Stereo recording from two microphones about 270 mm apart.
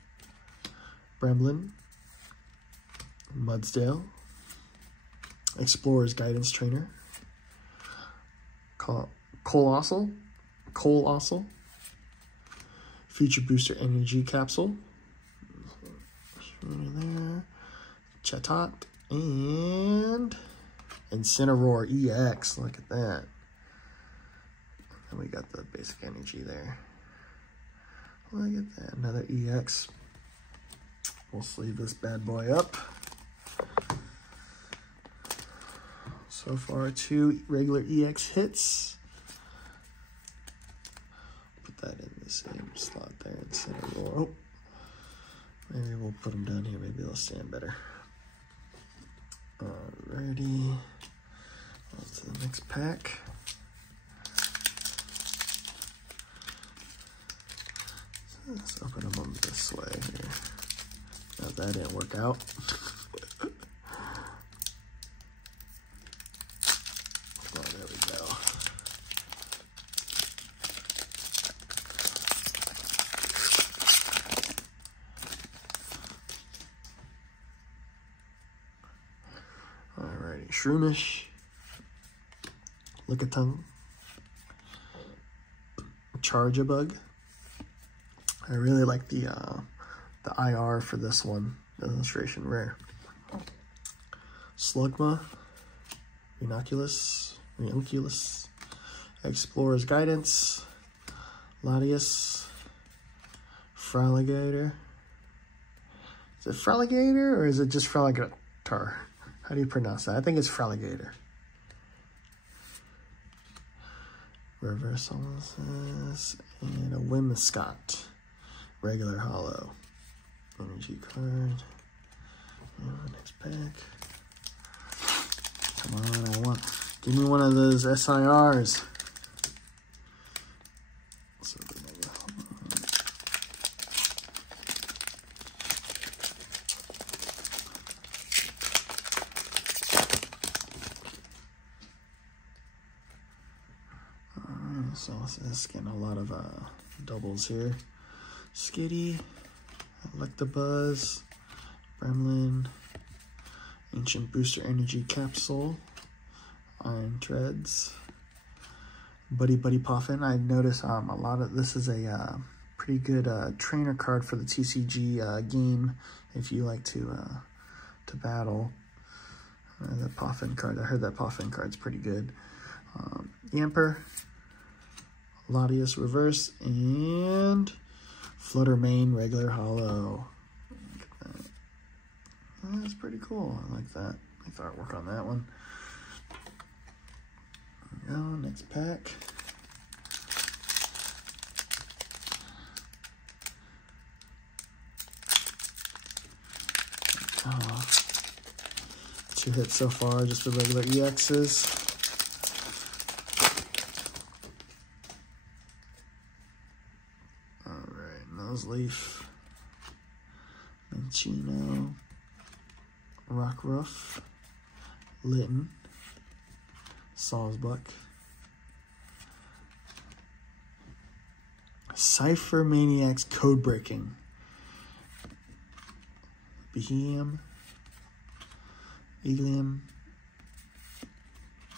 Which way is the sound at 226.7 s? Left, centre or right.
Left.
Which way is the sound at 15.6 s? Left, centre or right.
Centre.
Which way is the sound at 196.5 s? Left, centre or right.
Centre.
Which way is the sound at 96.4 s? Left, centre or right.
Centre.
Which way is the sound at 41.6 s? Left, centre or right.
Left.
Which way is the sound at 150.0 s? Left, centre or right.
Left.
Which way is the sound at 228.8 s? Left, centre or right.
Left.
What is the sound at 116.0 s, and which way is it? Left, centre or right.
Music, left.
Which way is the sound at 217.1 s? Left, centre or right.
Left.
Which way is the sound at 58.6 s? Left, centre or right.
Centre.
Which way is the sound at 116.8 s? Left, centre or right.
Left.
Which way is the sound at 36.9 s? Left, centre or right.
Centre.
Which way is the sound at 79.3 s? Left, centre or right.
Centre.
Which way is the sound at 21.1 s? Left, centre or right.
Left.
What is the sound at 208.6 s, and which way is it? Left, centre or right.
Speech, centre.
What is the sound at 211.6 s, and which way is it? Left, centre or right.
Speech, centre.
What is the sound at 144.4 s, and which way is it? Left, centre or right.
Speech, centre.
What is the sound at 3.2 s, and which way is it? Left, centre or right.
Speech, left.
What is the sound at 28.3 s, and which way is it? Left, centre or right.
Speech, centre.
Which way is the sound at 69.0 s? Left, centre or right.
Centre.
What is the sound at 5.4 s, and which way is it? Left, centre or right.
Speech, left.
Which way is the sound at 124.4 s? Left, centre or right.
Centre.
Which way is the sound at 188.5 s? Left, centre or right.
Left.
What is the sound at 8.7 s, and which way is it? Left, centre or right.
Speech, centre.